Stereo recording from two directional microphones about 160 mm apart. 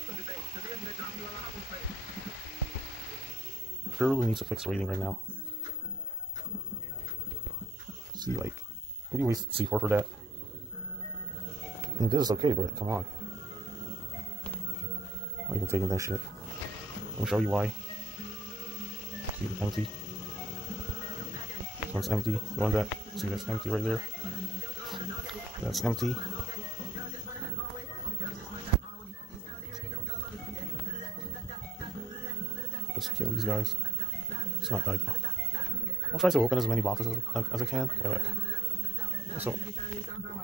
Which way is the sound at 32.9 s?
Centre (ahead or behind).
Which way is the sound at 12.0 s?
25° right (ahead or behind).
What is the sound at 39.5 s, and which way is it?
Speech, 10° right (ahead or behind).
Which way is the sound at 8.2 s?
25° right (ahead or behind).